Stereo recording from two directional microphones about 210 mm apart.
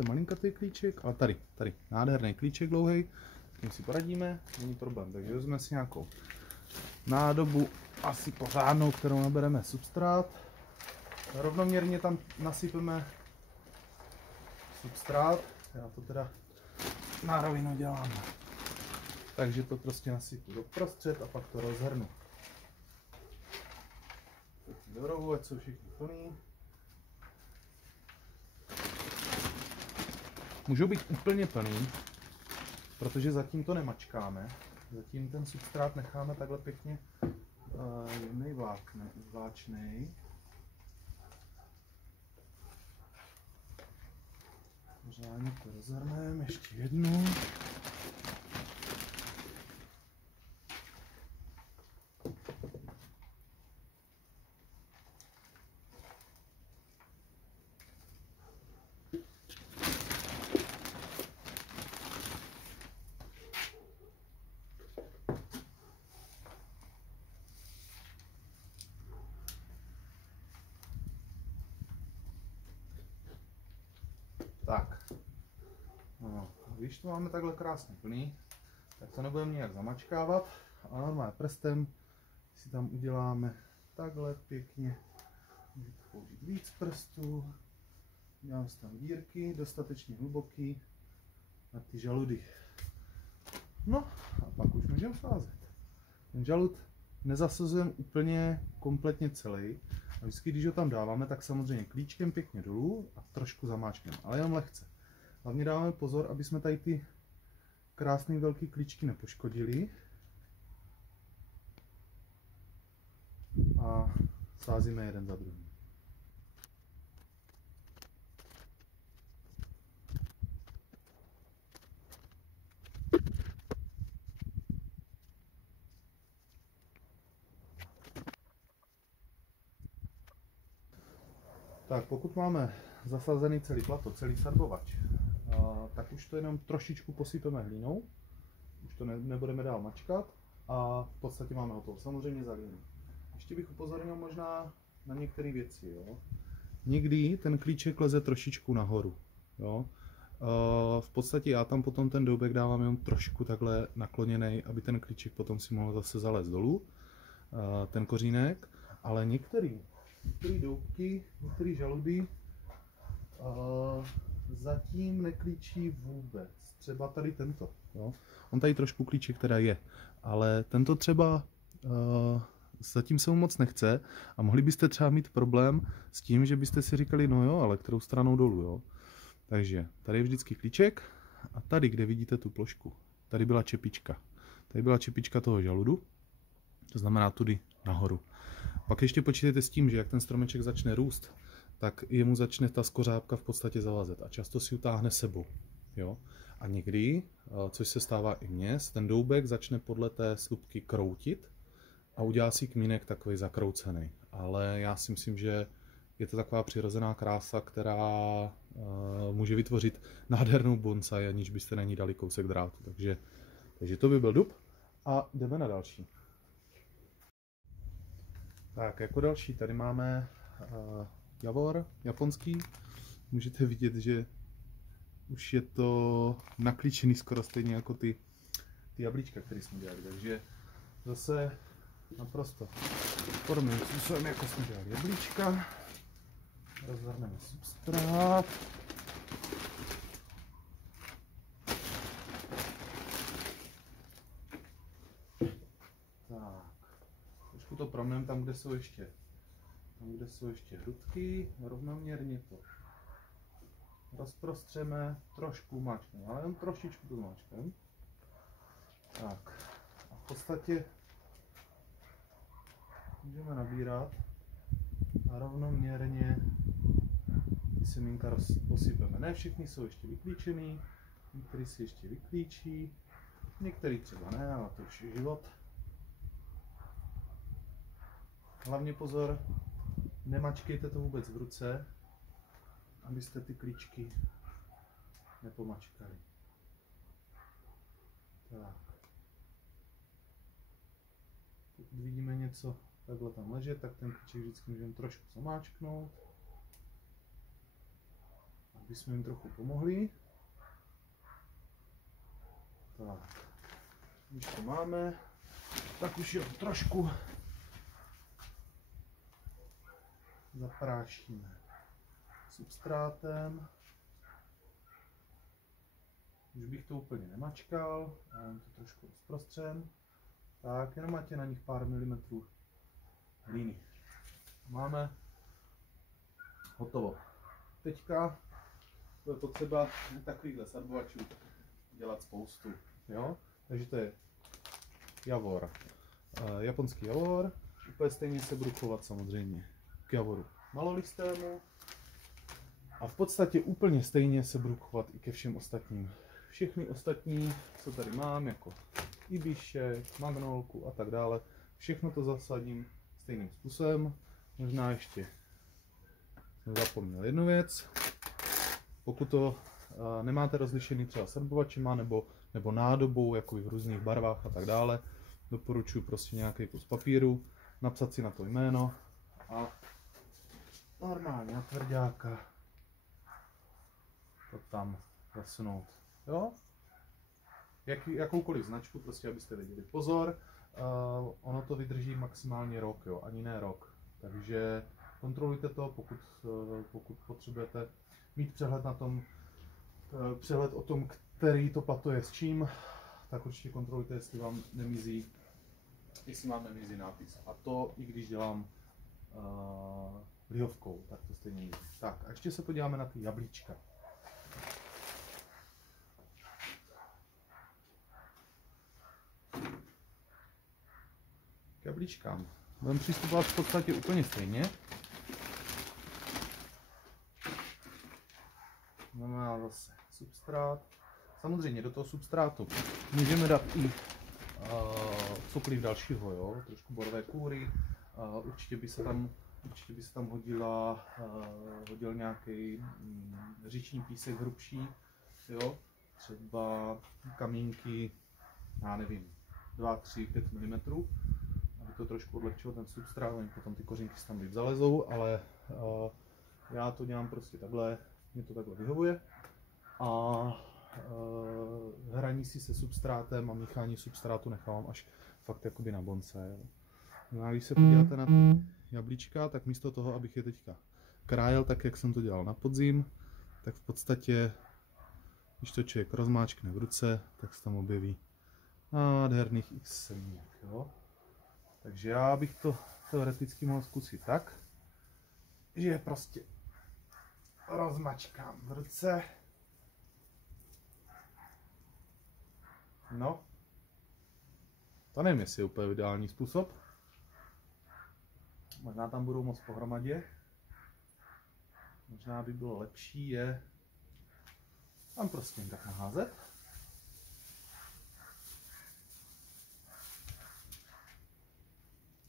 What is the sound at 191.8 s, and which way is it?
Speech, 35° left (ahead or behind).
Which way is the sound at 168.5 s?
30° left (ahead or behind).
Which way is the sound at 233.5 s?
Centre (ahead or behind).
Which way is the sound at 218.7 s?
35° left (ahead or behind).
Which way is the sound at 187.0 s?
40° left (ahead or behind).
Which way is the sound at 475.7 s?
5° left (ahead or behind).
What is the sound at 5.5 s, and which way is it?
Speech, centre (ahead or behind).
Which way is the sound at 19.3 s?
5° left (ahead or behind).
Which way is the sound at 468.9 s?
35° left (ahead or behind).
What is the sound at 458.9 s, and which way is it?
Speech, 30° left (ahead or behind).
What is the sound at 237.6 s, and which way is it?
Speech, 5° left (ahead or behind).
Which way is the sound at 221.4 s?
30° left (ahead or behind).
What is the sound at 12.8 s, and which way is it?
Speech, 5° right (ahead or behind).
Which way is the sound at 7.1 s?
5° left (ahead or behind).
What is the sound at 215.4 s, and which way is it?
Speech, 20° left (ahead or behind).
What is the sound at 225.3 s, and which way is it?
Speech, 30° left (ahead or behind).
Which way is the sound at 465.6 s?
30° left (ahead or behind).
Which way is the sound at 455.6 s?
5° left (ahead or behind).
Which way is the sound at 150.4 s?
35° left (ahead or behind).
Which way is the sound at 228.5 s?
20° left (ahead or behind).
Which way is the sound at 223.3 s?
35° left (ahead or behind).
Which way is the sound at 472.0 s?
5° left (ahead or behind).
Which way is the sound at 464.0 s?
30° left (ahead or behind).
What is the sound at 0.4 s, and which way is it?
Speech, 30° left (ahead or behind).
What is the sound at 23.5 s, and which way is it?
Pigeon, 10° left (ahead or behind).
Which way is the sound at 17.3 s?
5° right (ahead or behind).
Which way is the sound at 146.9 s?
25° left (ahead or behind).